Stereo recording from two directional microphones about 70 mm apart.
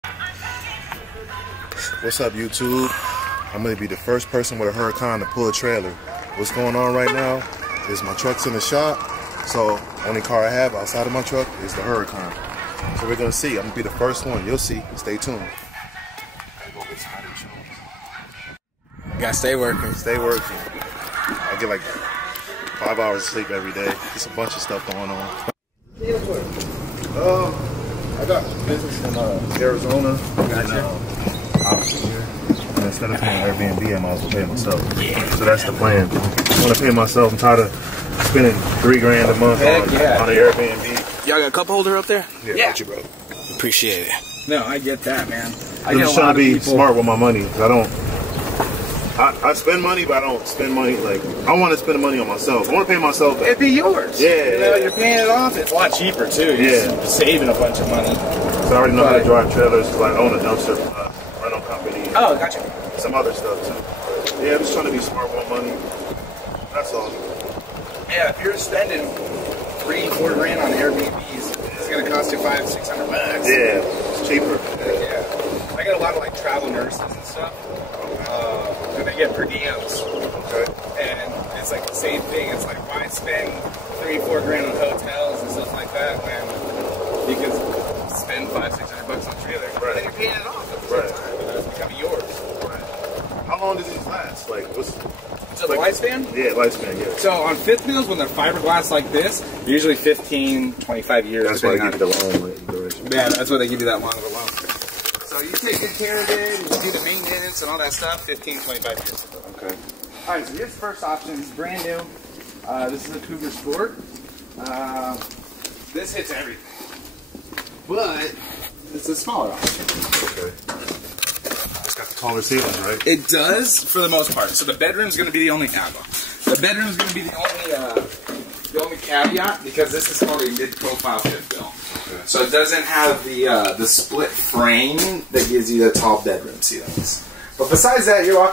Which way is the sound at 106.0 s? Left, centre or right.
Left.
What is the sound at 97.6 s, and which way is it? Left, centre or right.
Speech, left.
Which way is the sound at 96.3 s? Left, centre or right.
Centre.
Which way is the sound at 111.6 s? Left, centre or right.
Centre.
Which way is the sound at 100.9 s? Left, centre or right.
Centre.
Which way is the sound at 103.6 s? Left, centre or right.
Centre.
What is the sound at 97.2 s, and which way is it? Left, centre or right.
Speech, centre.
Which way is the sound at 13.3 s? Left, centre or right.
Centre.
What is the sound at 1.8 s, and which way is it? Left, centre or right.
Speech, centre.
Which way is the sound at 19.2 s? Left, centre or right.
Centre.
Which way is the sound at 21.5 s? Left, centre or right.
Centre.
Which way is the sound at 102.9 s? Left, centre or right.
Centre.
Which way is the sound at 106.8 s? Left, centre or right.
Left.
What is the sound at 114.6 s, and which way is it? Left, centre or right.
Speech, centre.